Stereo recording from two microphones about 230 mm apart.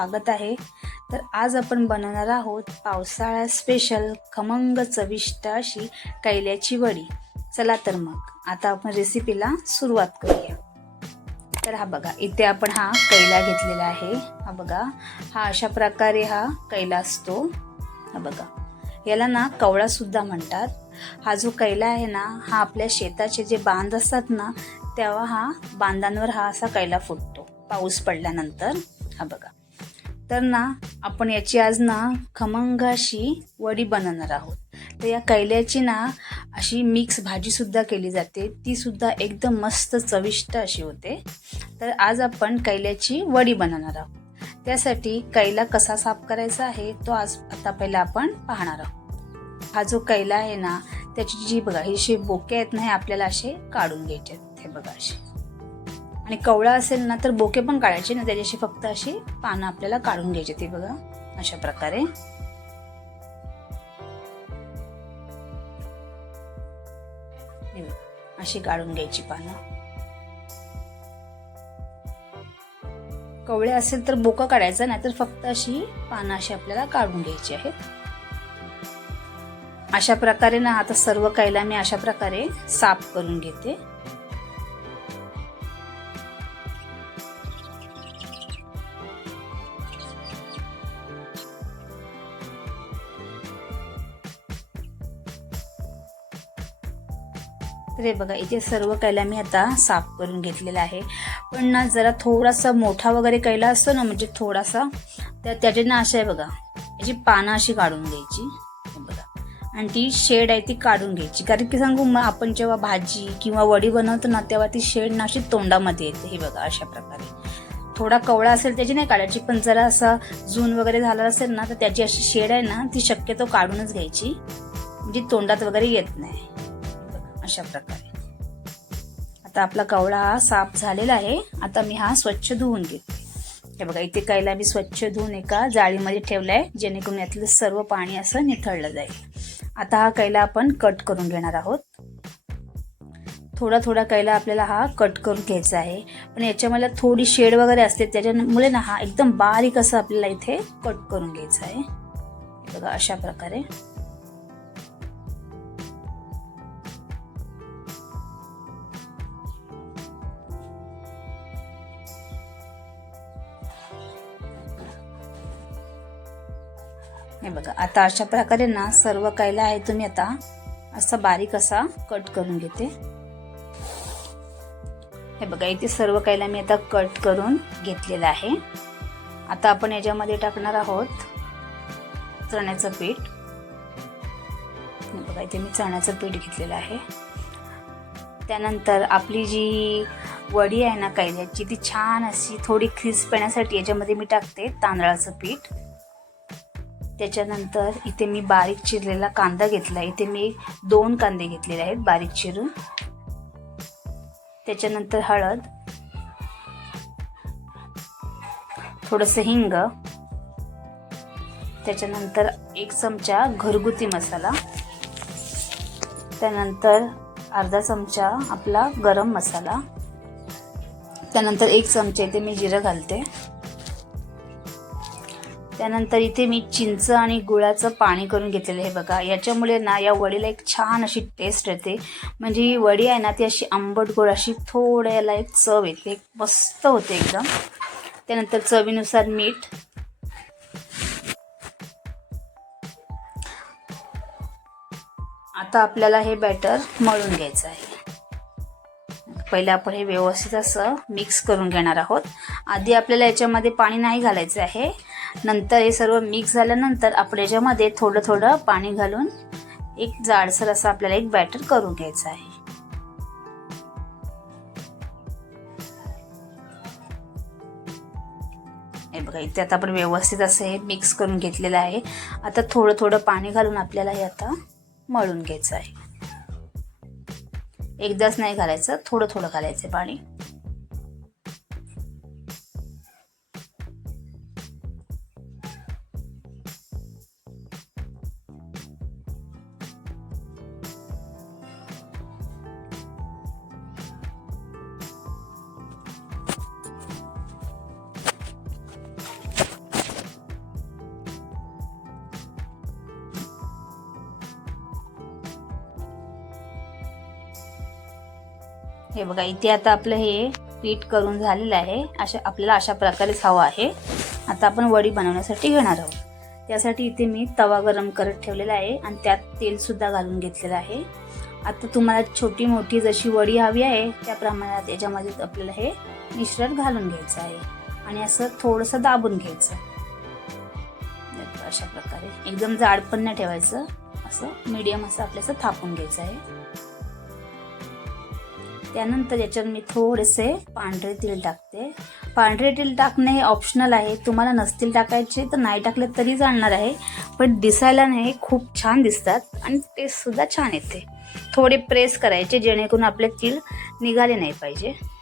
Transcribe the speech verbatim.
स्वागत आहे. तर आज आपण बनवणार आहोत पावसाळा स्पेशल खमंग चविष्ट अशी कैल्याची वडी. चला तर मग आता आपण रेसिपीला सुरुवात करूया. तर हा बघा, इथे आपण हा कैला घेतलेला आहे. हा बघा, हा अशा प्रकारे हा कैला असतो. हा बघा, याला ना कवळा सुद्धा म्हणतात. हा जो कैला आहे ना, हा आपल्या शेताचे जे बांध असतात ना, तेव्हा हा बांधांवर हा असा कैला फुटतो पाऊस पडल्यानंतर. हा बघा, तर ना आपण याची आज ना खमंग अशी वडी बनवणार आहोत. तर या कैल्याची ना अशी मिक्स भाजी सुद्धा केली जाते, ती सुद्धा एकदम मस्त चविष्ट अशी होते. तर आज आपण कैल्याची वडी बनवणार आहोत. त्यासाठी कैला कसा साफ करायचा आहे तो आज आता पहिला आपण पाहणार आहोत. हा जो कैला आहे ना, त्याची जी बघा ही अशी बोके आहेत ना, हे आपल्याला असे काढून घ्यायचे आहेत. हे बघा असे, आणि कवळा असेल ना तर बोके पण काढायचे ना, त्याच्याशी फक्त अशी पानं आपल्याला काढून घ्यायची. ते बघा अशा प्रकारे. अशी काढून घ्यायची पानं. कवळे असेल तर बोका काढायचा, नाहीतर फक्त अशी पानं अशी आपल्याला काढून घ्यायची आहेत. अशा प्रकारे ना आता सर्व कैला मी अशा प्रकारे साफ करून घेते. तर बघा, इथे सर्व कैला मी आता साफ करून घेतलेला आहे. पण ना जरा थोडासा मोठा वगैरे कैला असतो ना, म्हणजे थोडासा, तर त्याचे ना अशा आहे बघा, याची पानं अशी काढून घ्यायची. बघा, आणि ती शेड आहे ती काढून घ्यायची. कारण की सांगू, मग आपण जेव्हा भाजी किंवा वडी बनवतो ना, तेव्हा ती शेड ना अशी तोंडामध्ये येते. हे बघा अशा प्रकारे. थोडा कवळा असेल त्याची नाही काढायची, पण जरा असा जून वगैरे झाला असेल ना, तर त्याची अशी शेड आहे ना, ती शक्यतो काढूनच घ्यायची, म्हणजे तोंडात वगैरे येत नाही. अशा प्रकारे. आता आपला कवळा हा साफ झालेला आहे. आता मी हा स्वच्छ धुवून घेते. हे बघा, इथे कैला मी स्वच्छ धुवून एका जाळीमध्ये ठेवलाय, जेणेकरून यातलं सर्व पाणी असं निथळलं जाईल. आता हा कैला आपण कट करून घेणार आहोत. थोडा थोडा कैला आपल्याला हा कट करून घ्यायचा आहे. पण याच्यामध्ये थोडी शेड वगैरे असते, त्याच्यामुळे ना हा एकदम बारीक असं आपल्याला इथे कट करून घ्यायचा आहे. बघा अशा प्रकारे. हे बघा, आता अशा प्रकारे ना सर्व कैला आहे तुम्ही आता असा बारीक असा कट करून घेते. हे बघा, इथे सर्व कैला मी आता कट करून घेतलेला आहे. आता आपण याच्यामध्ये टाकणार आहोत चण्याचं पीठ. हे बघा, इथे मी चण्याचं पीठ घेतलेलं आहे. त्यानंतर आपली जी वडी आहे ना कैल्याची, ती छान अशी थोडी क्रिस्प येण्यासाठी याच्यामध्ये मी टाकते तांदळाचं पीठ. त्याच्यानंतर इथे मी बारीक चिरलेला कांदा घेतला. इथे मी दोन कांदे घेतलेले आहेत बारीक चिरून. त्याच्यानंतर हळद, थोडंसं हिंग, त्याच्यानंतर एक चमचा घरगुती मसाला, त्यानंतर अर्धा चमचा आपला गरम मसाला, त्यानंतर एक चमचा इथे मी जिरं घालते. त्यानंतर इथे मी चिंच आणि गुळाचं पाणी करून घेतलेलं आहे बघा. याच्यामुळे ना या वडीला एक छान अशी टेस्ट येते. म्हणजे ही वडी आहे ना ती अशी आंबट गोड अशी थोड्याला एक चव येते, मस्त होते एकदम. त्यानंतर चवीनुसार मीठ, आता आपल्याला हे बॅटर मळून घ्यायचं आहे. पहिले आपण हे व्यवस्थित असं मिक्स करून घेणार आहोत. आधी आपल्याला याच्यामध्ये पाणी नाही घालायचं आहे. नंतर हे सर्व मिक्स झाल्यानंतर आपण याच्यामध्ये थोडं थोडं पाणी घालून एक जाडसर असं आपल्याला एक बॅटर करून घ्यायचं आहे. हे बघा इथे आता आपण व्यवस्थित असं हे मिक्स करून घेतलेलं आहे. आता थोडं थोडं पाणी घालून आपल्याला हे आता मळून घ्यायचं आहे. एकदाच नाही घालायचं, थोडं थोडं घालायचं पाणी. हे बघा इथे आता आपलं हे पीठ करून झालेलं आहे. अशा आपल्याला अशा प्रकारेच हवं आहे. आता आपण वडी बनवण्यासाठी घेणार आहोत. त्यासाठी इथे मी तवा गरम करत ठेवलेला आहे आणि त्यात तेल सुद्धा घालून घेतलेलं आहे. आता तुम्हाला छोटी मोठी जशी वडी हवी आहे त्या प्रमाणात याच्यामध्ये आपल्याला हे मिश्रण घालून घ्यायचं आहे आणि असं थोडंसं दाबून घ्यायचं. अशा प्रकारे एकदम जाड पण नाही ठेवायचं, असं मीडियम असं आपल्याला थापून घ्यायचं आहे. त्यानंतर याच्यात मी थोडेसे पांढरे तीळ टाकते. पांढरे तीळ टाकणे हे ऑप्शनल आहे. तुम्हाला नसतील टाकायचे तर नाही टाकले तरी चालणार आहे. पण दिसायला नाही खूप छान दिसतात आणि टेस्ट सुद्धा छान येते. थोडे प्रेस करायचे जेणेकरून आपले तीळ निघाले नाही पाहिजे.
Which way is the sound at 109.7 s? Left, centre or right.
Centre.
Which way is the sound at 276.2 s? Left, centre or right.
Centre.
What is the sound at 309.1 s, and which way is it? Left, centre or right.
A woman's voice, centre.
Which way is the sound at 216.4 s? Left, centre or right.
Centre.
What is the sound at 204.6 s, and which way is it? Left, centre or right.
Speech, centre.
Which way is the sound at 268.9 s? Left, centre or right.
Centre.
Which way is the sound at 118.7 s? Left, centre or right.
Centre.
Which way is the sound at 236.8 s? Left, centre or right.
Centre.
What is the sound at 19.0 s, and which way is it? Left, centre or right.
A woman's voice, centre.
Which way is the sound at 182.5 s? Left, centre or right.
Centre.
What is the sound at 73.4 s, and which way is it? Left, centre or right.
A woman's voice, centre.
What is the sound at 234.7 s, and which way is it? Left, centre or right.
Speech, centre.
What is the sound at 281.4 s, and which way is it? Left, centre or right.
Music, centre.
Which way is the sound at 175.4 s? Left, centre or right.
Centre.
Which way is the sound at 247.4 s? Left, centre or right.
Centre.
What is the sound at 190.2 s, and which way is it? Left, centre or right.
Speech, centre.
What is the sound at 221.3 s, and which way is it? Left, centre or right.
A woman's voice, centre.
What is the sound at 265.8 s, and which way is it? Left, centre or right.
Music, centre.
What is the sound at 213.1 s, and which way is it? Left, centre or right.
A woman's voice, centre.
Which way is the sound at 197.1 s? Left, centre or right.
Centre.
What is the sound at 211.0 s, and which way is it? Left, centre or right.
Music, centre.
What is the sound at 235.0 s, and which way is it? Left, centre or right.
A woman's voice, centre.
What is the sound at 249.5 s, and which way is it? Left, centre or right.
A woman's voice, centre.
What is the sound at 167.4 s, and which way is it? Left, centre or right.
A woman's voice, centre.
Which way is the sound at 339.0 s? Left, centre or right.
Centre.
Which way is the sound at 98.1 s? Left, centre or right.
Centre.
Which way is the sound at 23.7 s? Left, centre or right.
Centre.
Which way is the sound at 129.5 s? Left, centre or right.
Centre.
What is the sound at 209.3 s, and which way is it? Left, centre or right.
A woman's voice, centre.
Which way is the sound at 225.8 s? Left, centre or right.
Centre.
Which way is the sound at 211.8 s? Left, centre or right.
Centre.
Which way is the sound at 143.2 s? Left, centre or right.
Centre.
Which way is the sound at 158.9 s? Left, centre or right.
Centre.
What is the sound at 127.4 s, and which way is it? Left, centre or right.
Speech, centre.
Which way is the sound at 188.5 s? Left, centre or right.
Centre.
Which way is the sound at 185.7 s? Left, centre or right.
Centre.